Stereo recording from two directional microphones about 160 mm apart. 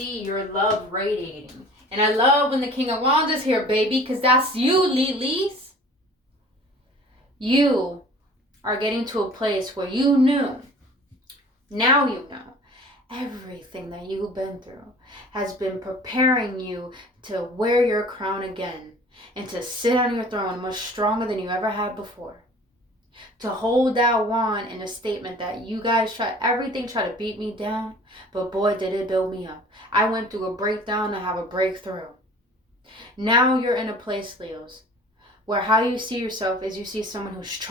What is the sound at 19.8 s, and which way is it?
Speech, 30° right (ahead or behind).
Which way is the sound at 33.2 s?
30° right (ahead or behind).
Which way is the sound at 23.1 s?
25° right (ahead or behind).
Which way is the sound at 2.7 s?
40° right (ahead or behind).